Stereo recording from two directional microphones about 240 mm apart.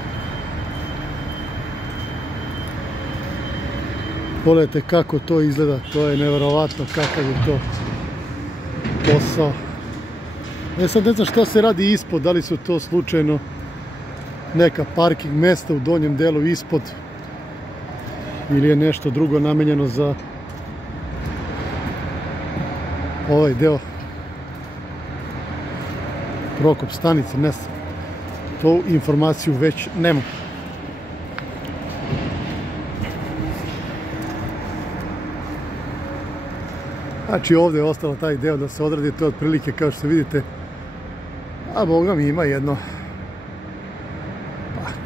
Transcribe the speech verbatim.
Pogledajte kako to izgleda, to je nevjerovatno kakav je to posao. E sad ne znam što se radi ispod, da li su to slučajno neka parking mjesta u donjem delu ispod ili je nešto drugo namijenjeno za ovaj deo Prokop stanice, ne znam. Tu informaciju već nemam. Znači ovdje je ostalo taj deo da se odradi, to je otprilike kao što vidite, a boga mi ima jedno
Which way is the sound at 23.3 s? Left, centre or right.
Centre.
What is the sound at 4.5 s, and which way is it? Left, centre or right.
Speech, left.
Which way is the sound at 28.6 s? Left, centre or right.
Centre.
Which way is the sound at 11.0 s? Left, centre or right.
Left.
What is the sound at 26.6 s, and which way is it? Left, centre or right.
Speech, centre.